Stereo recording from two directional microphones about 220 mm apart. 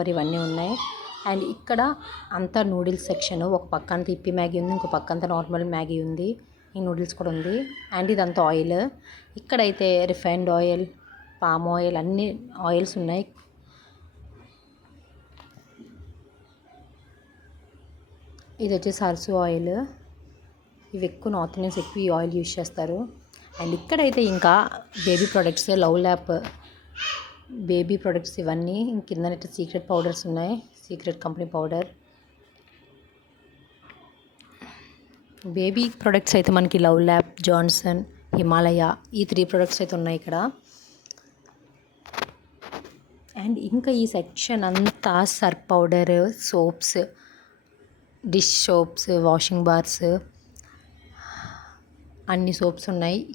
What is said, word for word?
ఇవన్నీ ఉన్నాయి. అండ్ ఇక్కడ అంతా నూడిల్స్ సెక్షన్. ఒక పక్కన ఇప్పి మ్యాగీ ఉంది, ఇంకో పక్కంతా నార్మల్ మ్యాగీ ఉంది, ఈ నూడిల్స్ కూడా ఉంది. అండ్ ఇదంతా ఆయిల్. ఇక్కడైతే రిఫైన్డ్ ఆయిల్, పామ్ ఆయిల్, అన్ని ఆయిల్స్ ఉన్నాయి. ఇది వచ్చి సర్సు ఆయిల్. ఇవి ఎక్కువ నార్త్ ఇండియన్స్ ఎక్కువ ఈ ఆయిల్ యూజ్ చేస్తారు. అండ్ ఇక్కడైతే ఇంకా baby products, love lap baby products ఇవన్నీ. కిందనైతే సీక్రెట్ పౌడర్స్ ఉన్నాయి, secret company powder. Baby products అయితే మనకి లవ్ ల్యాప్, జాన్సన్, హిమాలయ ఈ త్రీ ప్రొడక్ట్స్ అయితే ఉన్నాయి ఇక్కడ. అండ్ ఇంకా ఈ సెక్షన్ అంతా Surf powder, soaps, dish soaps, washing bars, అన్ని సోప్స్ ఉన్నాయి.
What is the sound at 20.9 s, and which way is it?
Speech, 20° left (ahead or behind).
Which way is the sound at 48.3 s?
45° left (ahead or behind).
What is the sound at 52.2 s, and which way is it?
A woman's voice, 40° left (ahead or behind).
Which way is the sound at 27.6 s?
15° left (ahead or behind).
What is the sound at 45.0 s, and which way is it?
A woman's voice, 45° left (ahead or behind).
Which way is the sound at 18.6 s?
15° left (ahead or behind).